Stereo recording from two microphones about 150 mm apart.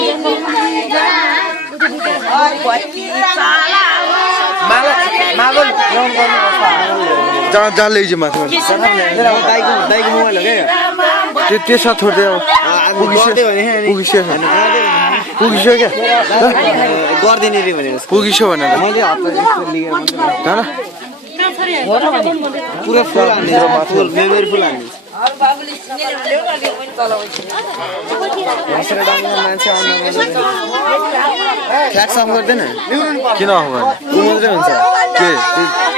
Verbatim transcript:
जहाँ जहाँ ल्याइज माथि दाइको मोबाइल हो क्या त्यसमा छोड्दै पुगिसक्यो पुगिसक्यो क्या गरिदिने रे भनेर पुगिसक्यो भनेर मैले हप्ता पुरा फुल हान्ने फुल मेमोरी फुल हान्ने फ्ल्याट साफ गर्दैन किन हो भने हुन्छ के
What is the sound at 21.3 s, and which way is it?
A woman's voice, 50° right (ahead or behind).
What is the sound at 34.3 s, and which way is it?
Speech, 60° left (ahead or behind).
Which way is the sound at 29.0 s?
45° left (ahead or behind).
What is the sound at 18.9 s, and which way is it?
Speech, 30° left (ahead or behind).